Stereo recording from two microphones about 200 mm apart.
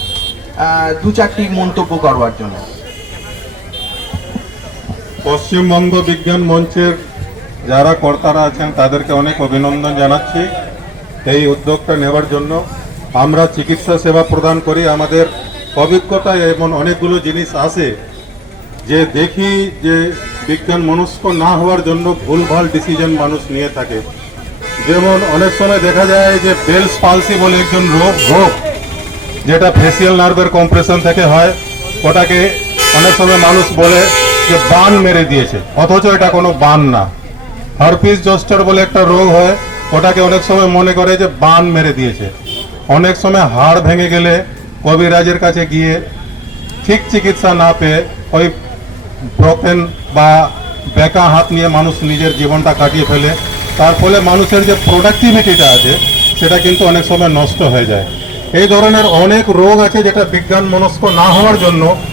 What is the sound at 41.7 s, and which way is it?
A man's voice, 45° right (ahead or behind).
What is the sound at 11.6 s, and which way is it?
A man's voice, 25° right (ahead or behind).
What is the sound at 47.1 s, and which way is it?
Speech, 40° right (ahead or behind).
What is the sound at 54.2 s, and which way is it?
A man's voice, 40° right (ahead or behind).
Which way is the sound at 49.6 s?
40° right (ahead or behind).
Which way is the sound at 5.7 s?
25° right (ahead or behind).